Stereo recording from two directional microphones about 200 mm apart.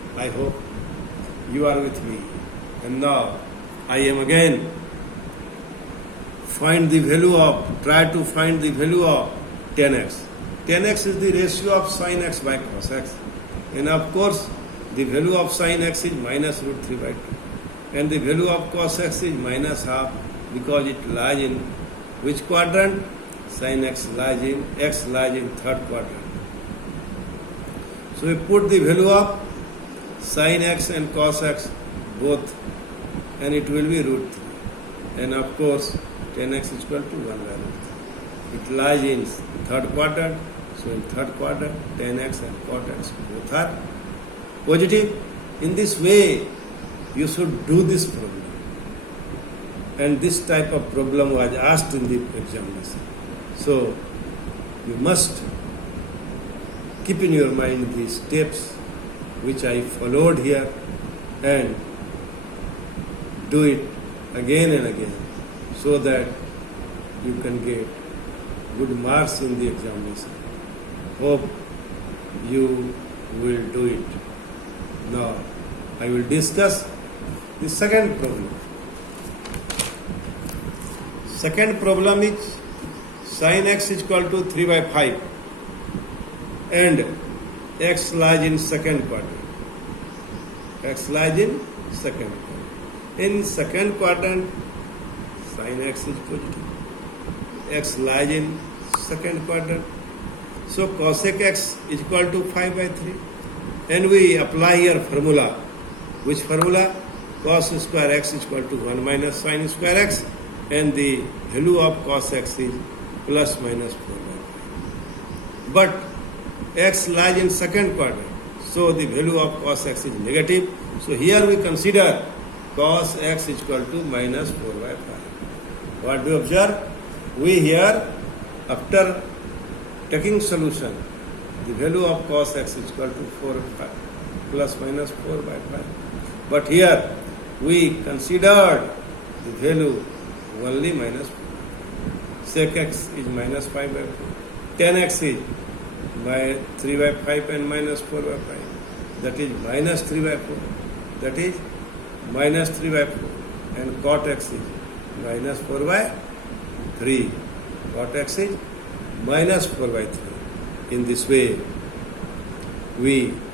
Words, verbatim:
I hope you are with me. And now I am again find the value of, try to find the value of ten x. ten x is the ratio of sin x by cos x. And of course, the value of sin x is minus root three by two. And the value of cos x is minus half because it lies in which quadrant? Sin x lies in, x lies in third quadrant. So we put the value of sin x and cos x both, and it will be root three. And of course, ten x is equal to one by root three. It lies in third quadrant. So in third quadrant, ten x and cot x both are positive. In this way, you should do this problem. And this type of problem was asked in the examination. So you must keep in your mind these steps which I followed here and do it again and again so that you can get good marks in the examination. Hope you will do it. Now I will discuss the second problem. Second problem is sin x is equal to three by five and x lies in second quadrant. X lies in second quadrant. In second quadrant, sin x is positive. X lies in second quadrant. So cosec x is equal to five by three. And we apply here formula. Which formula? Cos square x is equal to one minus sin square x. And the value of cos x is plus minus four by five. But x lies in second quadrant. So the value of cos x is negative. So here we consider cos x is equal to minus four by five. What do you observe? We here, after taking solution, the value of cos x is equal to four by five, plus minus four by five. But here we considered the value only minus four. Sec x is minus five by four. ten x is by three by five and minus four by five. That is minus three by four. That is minus three by four. And cot x is minus four by three. Cot x is minus four by three. In this way, we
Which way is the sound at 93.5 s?
50° right (ahead or behind).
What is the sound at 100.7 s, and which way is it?
A man's voice, 50° right (ahead or behind).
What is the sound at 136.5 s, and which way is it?
A man's voice, 55° right (ahead or behind).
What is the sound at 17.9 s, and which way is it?
A man's voice, 55° right (ahead or behind).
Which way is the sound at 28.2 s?
55° right (ahead or behind).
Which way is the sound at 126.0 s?
40° right (ahead or behind).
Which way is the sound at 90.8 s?
50° right (ahead or behind).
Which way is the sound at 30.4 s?
50° right (ahead or behind).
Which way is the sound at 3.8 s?
50° right (ahead or behind).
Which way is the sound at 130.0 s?
55° right (ahead or behind).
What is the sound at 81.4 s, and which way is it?
A man's voice, 45° right (ahead or behind).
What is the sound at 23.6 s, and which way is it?
A man's voice, 50° right (ahead or behind).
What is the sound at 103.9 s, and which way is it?
A man's voice, 50° right (ahead or behind).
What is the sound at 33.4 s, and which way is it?
A man's voice, 55° right (ahead or behind).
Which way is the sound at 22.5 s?
55° right (ahead or behind).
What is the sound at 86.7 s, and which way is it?
A man's voice, 45° right (ahead or behind).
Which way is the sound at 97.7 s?
45° right (ahead or behind).